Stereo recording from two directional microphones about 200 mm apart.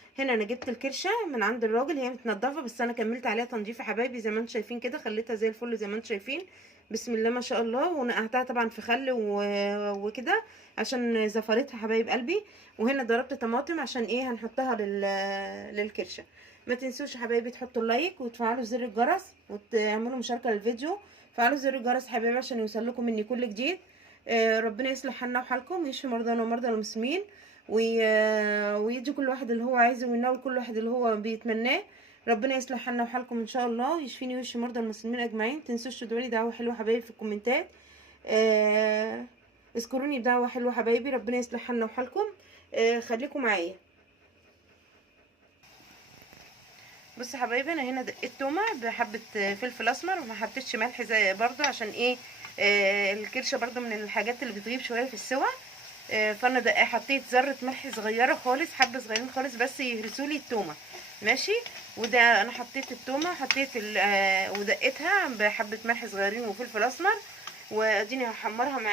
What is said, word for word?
هنا انا جبت الكرشه من عند الراجل، هي متنضفه بس انا كملت عليها تنظيف يا حبايبي زي ما انتم شايفين كده، خليتها زي الفل زي ما انتم شايفين بسم الله ما شاء الله. ونقعتها طبعا في خل وكده عشان زفرتها حبايب قلبي. وهنا ضربت طماطم عشان ايه هنحطها لل... للكرشه. ما تنسوش يا حبايبي تحطوا اللايك وتفعلوا زر الجرس وتعملوا مشاركه للفيديو. فعلوا زر الجرس يا حبايبي عشان يوصل لكم مني كل جديد. آه ربنا يصلح حالنا وحالكم ويشفي مرضانا ومرضى المسلمين ويدي كل واحد اللي هو عايزه وينول كل واحد اللي هو بيتمناه. ربنا يصلح حالنا وحالكم ان شاء الله، يشفيني ويشفي مرضى المسلمين اجمعين. متنسوش تدعوا لي دعوه حلوه حبايبي في الكومنتات. آه اذكروني بدعوه حلوه حبايبي. ربنا يصلح حالنا وحالكم. آه خليكم معايا. بصوا يا حبايبي انا هنا دقيت تومه بحبه فلفل اسمر وما حطيتش ملح زي برده عشان ايه آه الكرشه برده من الحاجات اللي بتغيب شويه في السوا. آه فانا دقيت حطيت ذره ملح صغيره خالص، حبه صغيرين خالص بس يهرسوا لي التومه ماشي. وده انا حطيت التومه حطيت آه ودقيتها بحبه ملح صغيرين وفلفل اسمر واديني هحمرها مع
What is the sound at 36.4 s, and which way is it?
Speech, 5° left (ahead or behind).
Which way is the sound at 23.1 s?
25° right (ahead or behind).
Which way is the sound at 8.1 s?
Centre (ahead or behind).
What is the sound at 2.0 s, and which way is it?
Speech, centre (ahead or behind).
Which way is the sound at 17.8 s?
30° right (ahead or behind).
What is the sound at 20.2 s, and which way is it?
Speech, 25° right (ahead or behind).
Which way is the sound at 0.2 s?
Centre (ahead or behind).